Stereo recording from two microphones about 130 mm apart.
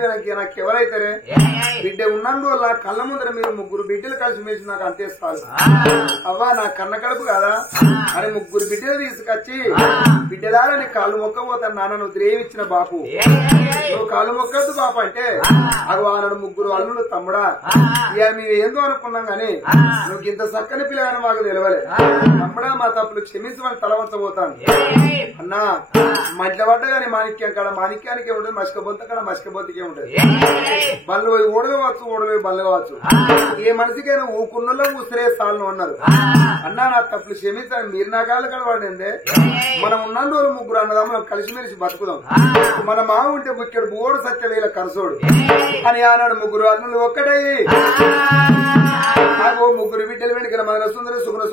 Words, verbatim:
నాకు ఎవరైతే బిడ్డ ఉన్నందువల్ల కళ్ళ ముందర మీరు ముగ్గురు బిడ్డలు కలిసి మేసి నాకు అంతేస్తారు. అవ్వా నా కన్న కడుపు కదా అని ముగ్గురు బిడ్డలు తీసుకొచ్చి బిడ్డలారని కాళ్ళు మొక్కపోతాను నాన్న నువ్వు ద్రేవిచ్చిన బాపు నువ్వు కాళ్ళు మొక్కద్దు బాపు అంటే అది వానడు ముగ్గురు అల్లుడు తమ్ముడా ఇక మేము ఏందో అనుకున్నాం గాని నువ్వు ఇంత చక్కని పిల్లగాని మాకు తెలవలే తమ్ముడా మా తప్పులు క్షమించమని తలవంచబోతాను అన్నా మధ్య పడ్డ గాని మాణిక్యం కాడ మాణిక్యానికే ఉంటుంది మసికబొంత కాడ మసికబొంతకే ఉంటుంది బళ్ళు పోయి ఓడగవచ్చు ఓడపోయి బళ్ళు కావచ్చు ఏ మనిషికైనా ఊకున్నలో ఊసిరే సాలను అన్నారు అన్నా నా తప్పులు క్షమించాలి మీరు నా కాళ్ళు కలవాడిందే మనం ఉన్న రోజు ముగ్గురు అన్నదా మనం కలిసిమెలిసి బతుకుదాం మన మామ ఉంటే బుక్కెడు బోడు సత్య వేల కరసోడు అని ఆనాడు ముగ్గురు అన్నులు ఒక్కడై ముగ్గురు బిడ్డలు వెనుకల మన సుందర సుగుణ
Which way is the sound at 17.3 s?
15° left (ahead or behind).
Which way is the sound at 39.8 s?
15° left (ahead or behind).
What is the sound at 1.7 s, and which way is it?
A man's voice, 15° left (ahead or behind).